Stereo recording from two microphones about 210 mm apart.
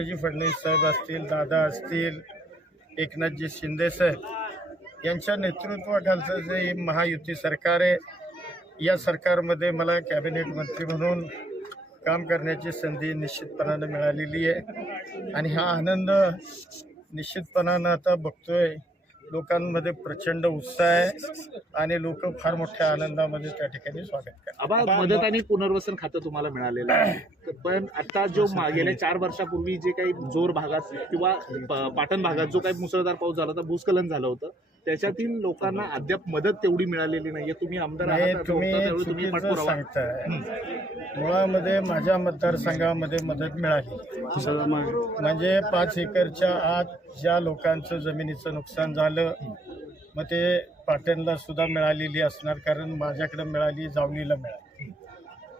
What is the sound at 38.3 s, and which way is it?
A man's voice, 10° left (ahead or behind).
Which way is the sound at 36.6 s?
55° right (ahead or behind).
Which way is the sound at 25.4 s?
20° right (ahead or behind).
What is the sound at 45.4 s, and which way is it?
A man's voice, 5° left (ahead or behind).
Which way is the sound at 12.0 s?
10° left (ahead or behind).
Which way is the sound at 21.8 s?
10° left (ahead or behind).